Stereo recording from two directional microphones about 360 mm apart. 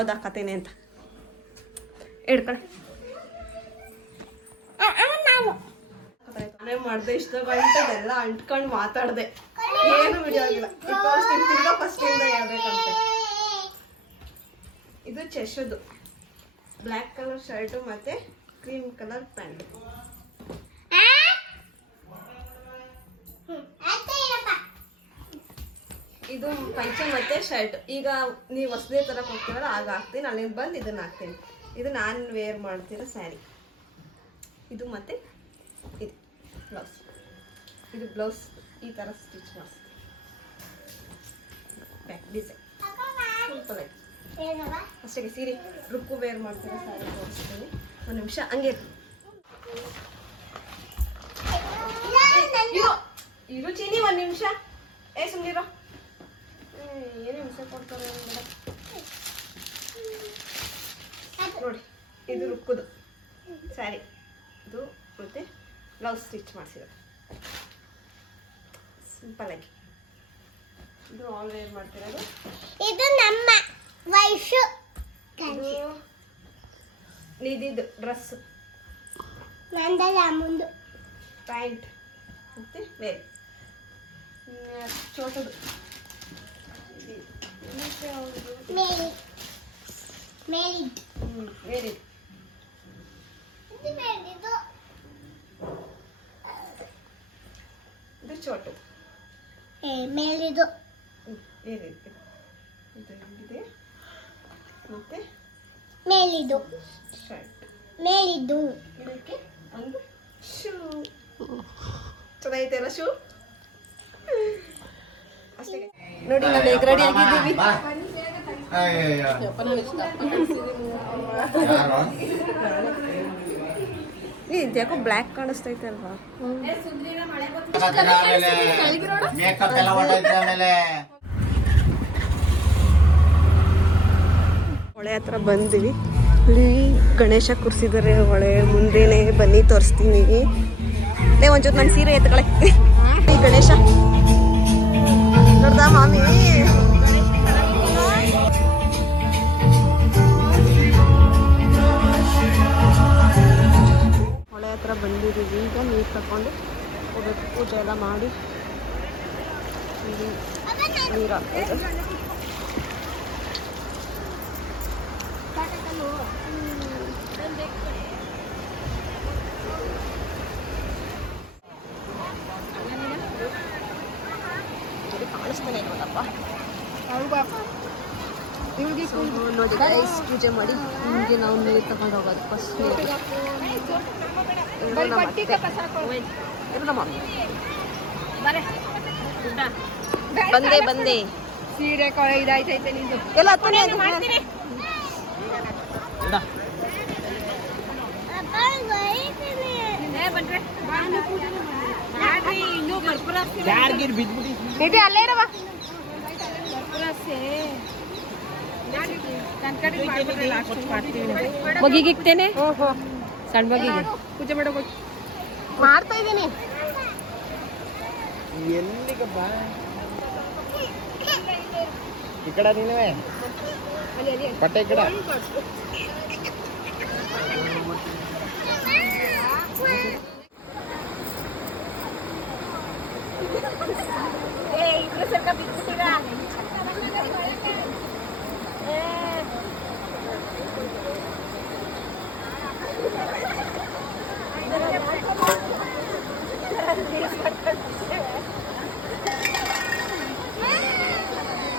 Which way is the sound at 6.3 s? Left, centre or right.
Centre.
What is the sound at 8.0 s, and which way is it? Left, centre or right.
A woman's voice, centre.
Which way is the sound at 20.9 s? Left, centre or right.
Right.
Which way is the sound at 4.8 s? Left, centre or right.
Centre.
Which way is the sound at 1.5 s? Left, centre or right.
Centre.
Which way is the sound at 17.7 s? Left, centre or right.
Centre.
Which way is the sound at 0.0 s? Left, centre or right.
Centre.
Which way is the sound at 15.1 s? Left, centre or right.
Centre.